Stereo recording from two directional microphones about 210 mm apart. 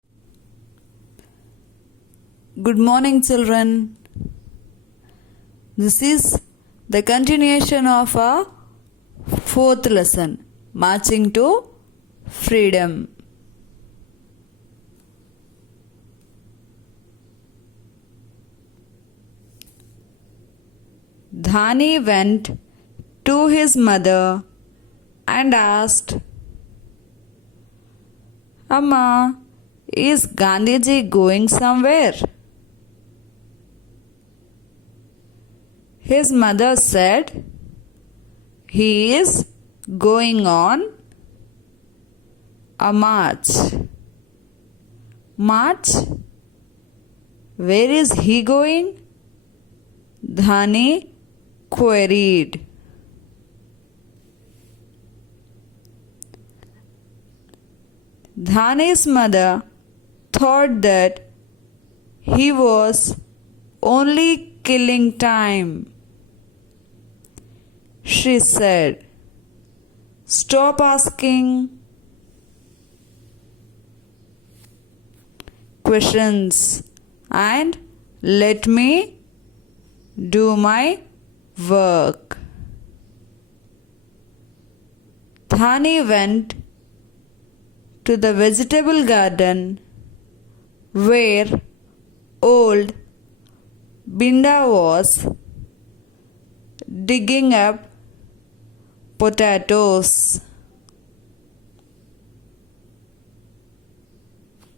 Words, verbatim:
Good morning, children. This is the continuation of our fourth lesson, Marching to Freedom. Dhani went to his mother and asked, Amma, is Gandhiji going somewhere? His mother said, he is going on a march. March? Where is he going? Dhani queried. Dhani's mother thought that he was only killing time. She said, Stop asking questions and let me do my work. Dhani went to the vegetable garden where old Binda was digging up potatoes.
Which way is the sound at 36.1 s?
40° left (ahead or behind).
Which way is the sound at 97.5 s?
35° left (ahead or behind).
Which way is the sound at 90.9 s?
45° left (ahead or behind).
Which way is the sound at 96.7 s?
35° left (ahead or behind).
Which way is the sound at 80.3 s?
35° left (ahead or behind).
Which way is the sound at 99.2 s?
35° left (ahead or behind).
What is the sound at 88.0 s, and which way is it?
Speech, 35° left (ahead or behind).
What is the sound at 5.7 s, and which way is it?
A woman's voice, 45° left (ahead or behind).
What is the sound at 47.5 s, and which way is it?
Speech, 35° left (ahead or behind).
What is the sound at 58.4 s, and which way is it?
Speech, 40° left (ahead or behind).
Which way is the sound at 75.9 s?
40° left (ahead or behind).